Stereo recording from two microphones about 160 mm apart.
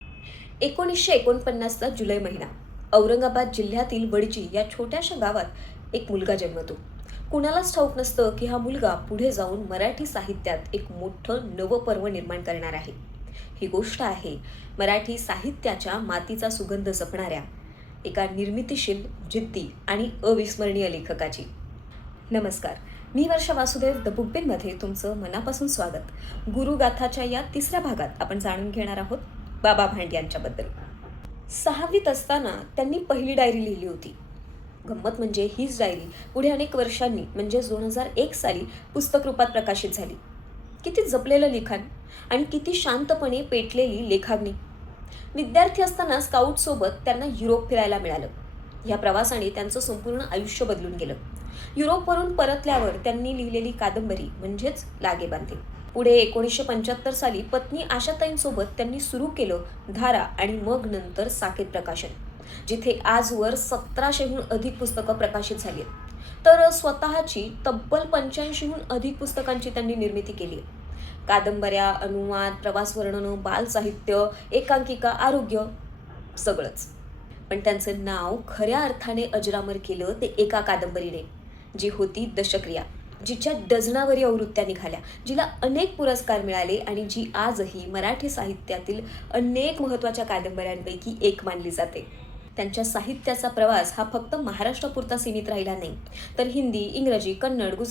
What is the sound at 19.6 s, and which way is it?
A woman's voice, 15° right (ahead or behind).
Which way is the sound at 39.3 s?
15° right (ahead or behind).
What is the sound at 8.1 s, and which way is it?
A woman's voice, 15° right (ahead or behind).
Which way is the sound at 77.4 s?
15° right (ahead or behind).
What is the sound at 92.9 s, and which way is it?
A woman's voice, 15° right (ahead or behind).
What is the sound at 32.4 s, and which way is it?
A woman's voice, 15° right (ahead or behind).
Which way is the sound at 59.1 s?
10° right (ahead or behind).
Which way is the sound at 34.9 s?
15° right (ahead or behind).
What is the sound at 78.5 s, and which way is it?
A woman's voice, 15° right (ahead or behind).